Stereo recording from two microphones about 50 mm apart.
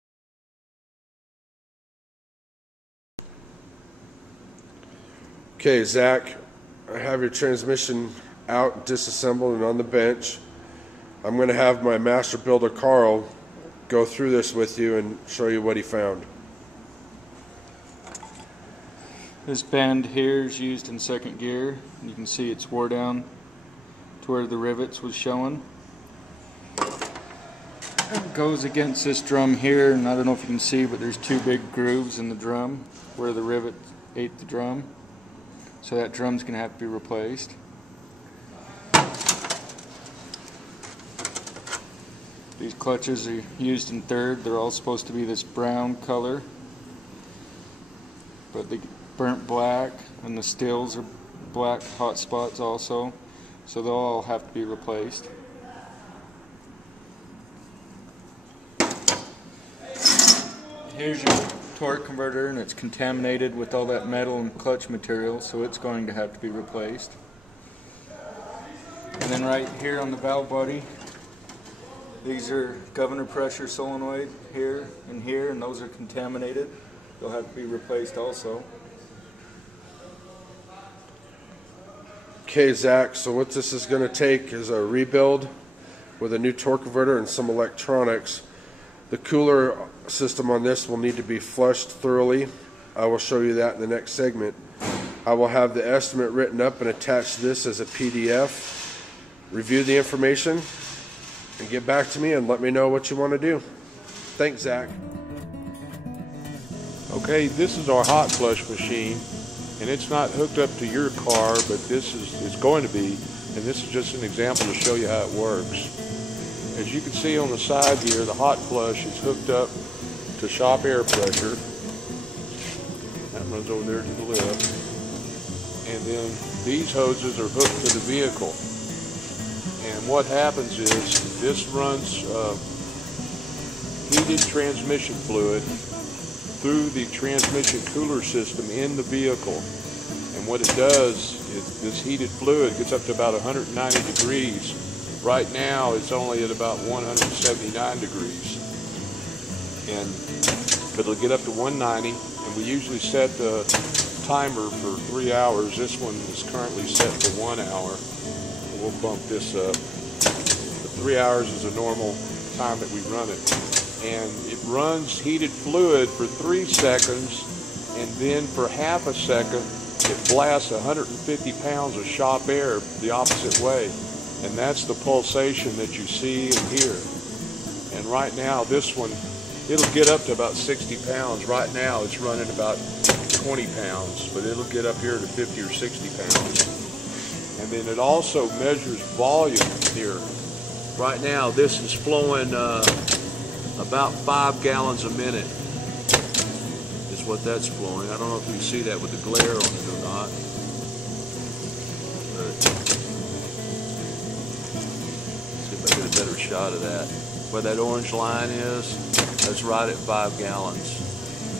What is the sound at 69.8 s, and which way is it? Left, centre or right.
Speech, left.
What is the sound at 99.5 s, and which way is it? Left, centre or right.
A man's voice, centre.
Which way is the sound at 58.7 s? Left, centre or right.
Centre.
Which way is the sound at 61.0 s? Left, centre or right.
Centre.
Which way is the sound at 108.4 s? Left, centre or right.
Centre.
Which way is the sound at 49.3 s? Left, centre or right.
Left.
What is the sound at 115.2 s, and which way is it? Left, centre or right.
Speech, centre.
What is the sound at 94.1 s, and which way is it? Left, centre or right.
A man's voice, centre.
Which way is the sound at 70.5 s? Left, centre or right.
Left.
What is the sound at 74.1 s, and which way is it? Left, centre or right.
Speech, left.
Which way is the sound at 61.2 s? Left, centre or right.
Centre.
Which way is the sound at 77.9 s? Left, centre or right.
Left.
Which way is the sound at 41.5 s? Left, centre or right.
Centre.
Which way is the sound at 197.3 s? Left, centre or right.
Centre.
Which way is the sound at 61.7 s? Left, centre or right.
Left.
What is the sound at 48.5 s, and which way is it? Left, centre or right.
Speech, centre.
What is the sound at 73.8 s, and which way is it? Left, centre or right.
Speech, left.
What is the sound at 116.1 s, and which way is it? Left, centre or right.
Music, centre.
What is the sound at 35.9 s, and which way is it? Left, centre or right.
Speech, left.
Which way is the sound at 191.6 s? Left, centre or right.
Right.